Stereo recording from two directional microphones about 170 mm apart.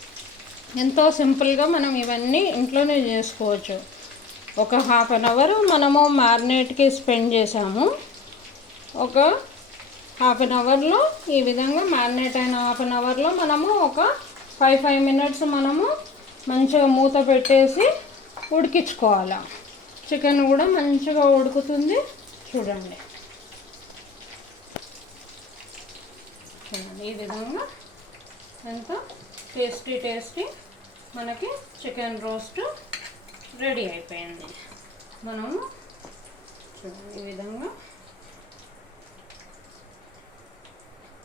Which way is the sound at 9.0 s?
40° left (ahead or behind).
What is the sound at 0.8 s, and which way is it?
Speech, 50° left (ahead or behind).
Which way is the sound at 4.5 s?
50° left (ahead or behind).